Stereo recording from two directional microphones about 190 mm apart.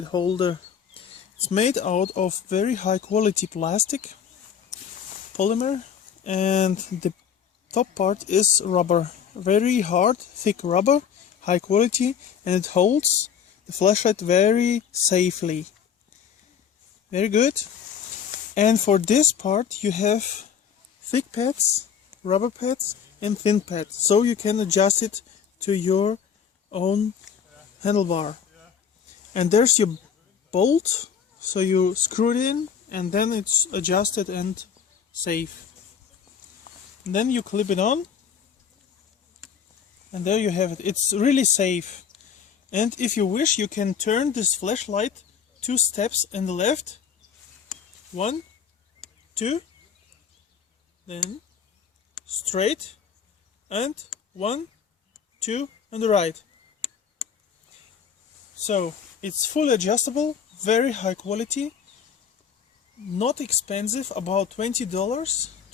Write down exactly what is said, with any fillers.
holder. It's made out of very high quality plastic polymer, and the top part is rubber, very hard, thick rubber, high quality, and it holds the flashlight very safely. Very good. And for this part you have thick pads, rubber pads, and thin pads, so you can adjust it to your own handlebar. And there's your bolt, so you screw it in and then it's adjusted and safe. And then you clip it on, and there you have it. It's really safe. And if you wish, you can turn this flashlight two steps on the left. One, two, then straight, and one, two on the right. So it's fully adjustable, very high quality, not expensive, about twenty dollars.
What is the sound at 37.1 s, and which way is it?
Speech, 45° left (ahead or behind).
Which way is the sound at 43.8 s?
40° left (ahead or behind).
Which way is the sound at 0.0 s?
25° left (ahead or behind).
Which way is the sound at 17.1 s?
40° left (ahead or behind).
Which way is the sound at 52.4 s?
35° left (ahead or behind).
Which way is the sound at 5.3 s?
40° left (ahead or behind).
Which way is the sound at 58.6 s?
40° left (ahead or behind).